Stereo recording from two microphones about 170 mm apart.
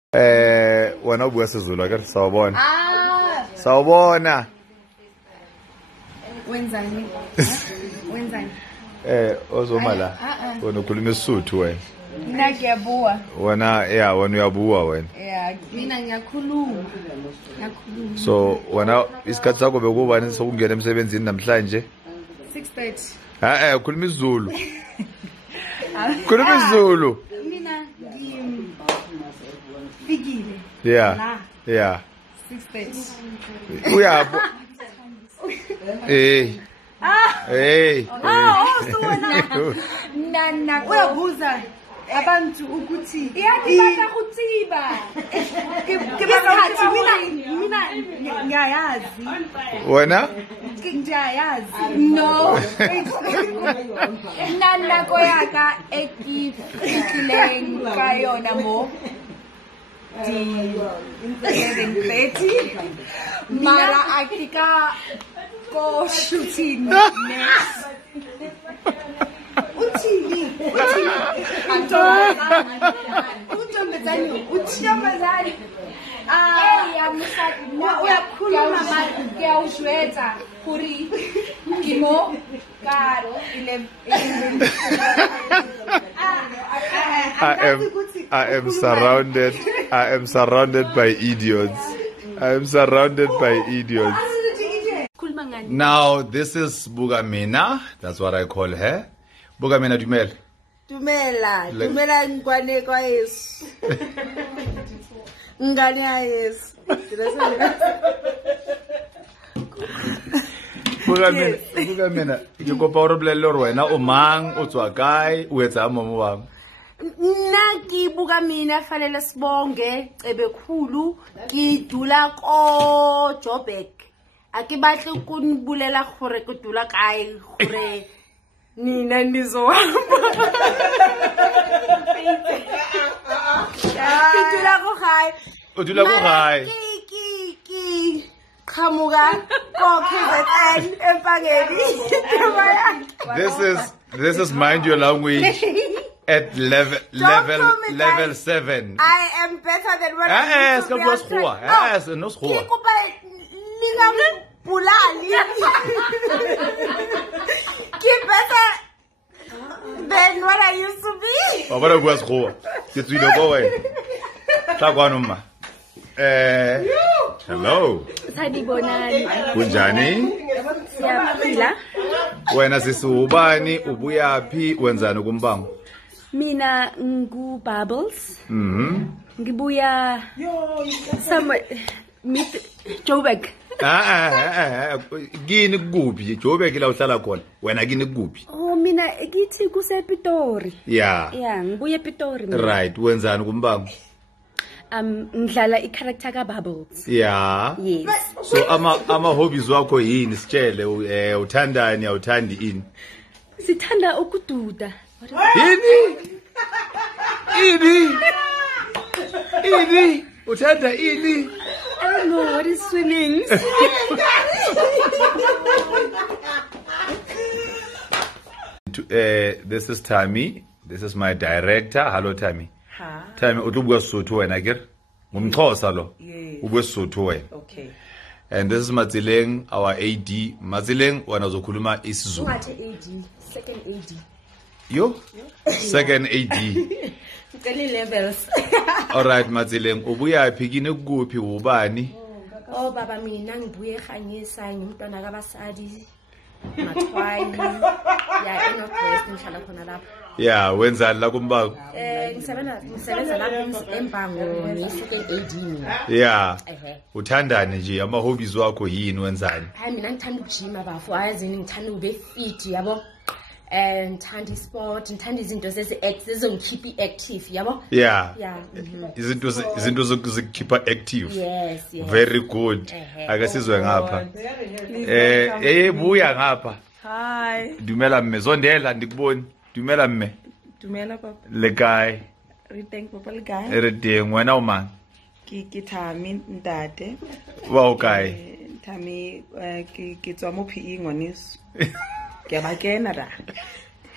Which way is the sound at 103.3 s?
Centre (ahead or behind).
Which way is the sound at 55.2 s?
15° left (ahead or behind).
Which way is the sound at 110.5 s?
15° right (ahead or behind).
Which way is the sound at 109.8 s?
15° left (ahead or behind).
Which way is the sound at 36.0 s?
5° left (ahead or behind).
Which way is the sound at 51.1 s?
20° left (ahead or behind).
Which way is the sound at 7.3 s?
10° left (ahead or behind).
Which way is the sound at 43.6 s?
20° left (ahead or behind).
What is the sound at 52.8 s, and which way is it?
A woman's voice, 5° left (ahead or behind).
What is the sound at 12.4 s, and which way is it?
Speech, 15° left (ahead or behind).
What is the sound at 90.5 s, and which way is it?
A man's voice, 10° left (ahead or behind).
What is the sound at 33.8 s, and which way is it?
Speech, 15° left (ahead or behind).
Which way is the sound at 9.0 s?
5° left (ahead or behind).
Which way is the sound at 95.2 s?
Centre (ahead or behind).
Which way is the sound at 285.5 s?
Centre (ahead or behind).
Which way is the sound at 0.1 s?
20° left (ahead or behind).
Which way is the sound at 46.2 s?
15° left (ahead or behind).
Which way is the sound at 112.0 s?
15° right (ahead or behind).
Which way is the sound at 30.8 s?
10° left (ahead or behind).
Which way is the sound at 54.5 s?
25° left (ahead or behind).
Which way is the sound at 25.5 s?
10° left (ahead or behind).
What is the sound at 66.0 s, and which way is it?
A woman's voice, 20° left (ahead or behind).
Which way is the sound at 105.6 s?
25° left (ahead or behind).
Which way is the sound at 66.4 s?
Centre (ahead or behind).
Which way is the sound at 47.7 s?
15° left (ahead or behind).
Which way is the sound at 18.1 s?
10° left (ahead or behind).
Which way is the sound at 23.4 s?
5° left (ahead or behind).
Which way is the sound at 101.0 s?
25° left (ahead or behind).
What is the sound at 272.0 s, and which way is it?
Speech, centre (ahead or behind).